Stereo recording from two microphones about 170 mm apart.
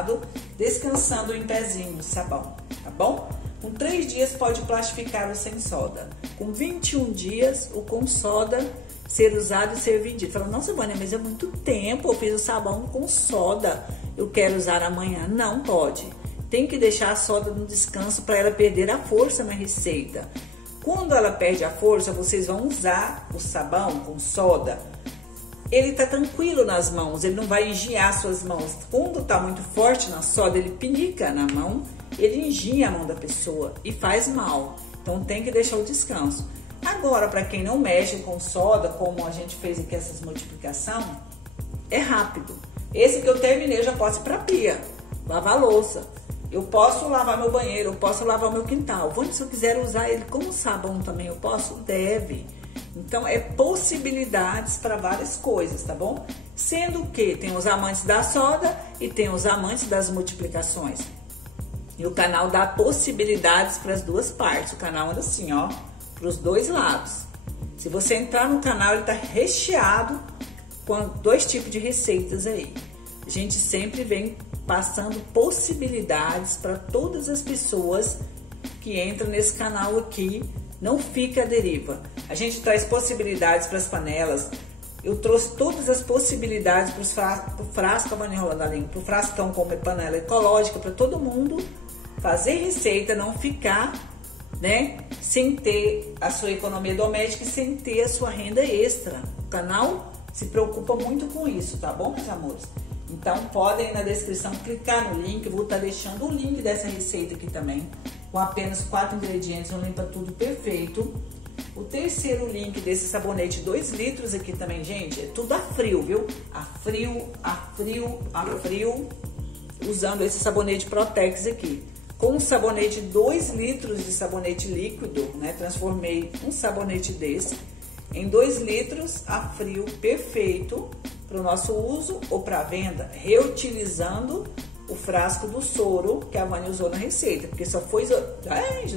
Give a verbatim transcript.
descansando em pezinho no sabão, tá bom? Com três dias pode plastificar o sem soda. Com vinte e um dias, o com soda ser usado e ser vendido. Fala, nossa, Vânia, mas é muito tempo, eu fiz o sabão com soda, eu quero usar amanhã. Não pode. Tem que deixar a soda no descanso para ela perder a força na receita. Quando ela perde a força, vocês vão usar o sabão com soda. Ele tá tranquilo nas mãos, ele não vai engiar suas mãos. Quando tá muito forte na soda, ele pinica na mão, ele engia a mão da pessoa e faz mal. Então tem que deixar o descanso. Agora, para quem não mexe com soda, como a gente fez aqui essas multiplicação, é rápido. Esse que eu terminei, eu já posso ir pra pia, lavar a louça. Eu posso lavar meu banheiro, eu posso lavar o meu quintal. Se eu quiser usar ele como sabão também, eu posso? Deve. Então, é possibilidades para várias coisas, tá bom? Sendo que tem os amantes da soda e tem os amantes das multiplicações. E o canal dá possibilidades para as duas partes. O canal anda assim, ó, para os dois lados. Se você entrar no canal, ele tá recheado com dois tipos de receitas aí. A gente sempre vem passando possibilidades para todas as pessoas que entram nesse canal aqui. Não fica à deriva. A gente traz possibilidades para as panelas. Eu trouxe todas as possibilidades para os frascos, para o frasco, para o frascão como panela ecológica, para todo mundo fazer receita, não ficar, né, sem ter a sua economia doméstica e sem ter a sua renda extra. O canal se preocupa muito com isso, tá bom, meus amores? Então, podem na descrição clicar no link, eu vou estar deixando o link dessa receita aqui também, com apenas quatro ingredientes, um limpa tudo perfeito. O terceiro link desse sabonete, dois litros aqui também, gente, é tudo a frio, viu? A frio, a frio, a frio, usando esse sabonete Protex aqui. Com um sabonete, dois litros de sabonete líquido, né? Transformei um sabonete desse em dois litros a frio perfeito para o nosso uso ou para venda, reutilizando o frasco do soro que a Vânia usou na receita, porque só foi... Ai,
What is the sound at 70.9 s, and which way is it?
A woman's voice, 45° left (ahead or behind).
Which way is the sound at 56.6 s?
45° left (ahead or behind).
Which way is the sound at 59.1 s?
50° left (ahead or behind).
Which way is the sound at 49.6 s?
50° left (ahead or behind).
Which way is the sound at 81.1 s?
50° left (ahead or behind).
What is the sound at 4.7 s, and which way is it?
A woman's voice, 40° left (ahead or behind).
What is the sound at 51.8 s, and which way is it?
Speech, 50° left (ahead or behind).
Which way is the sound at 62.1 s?
50° left (ahead or behind).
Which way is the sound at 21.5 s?
50° left (ahead or behind).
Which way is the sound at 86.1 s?
50° left (ahead or behind).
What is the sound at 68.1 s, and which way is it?
Speech, 45° left (ahead or behind).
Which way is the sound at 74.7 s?
50° left (ahead or behind).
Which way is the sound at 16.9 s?
50° left (ahead or behind).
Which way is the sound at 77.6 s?
45° left (ahead or behind).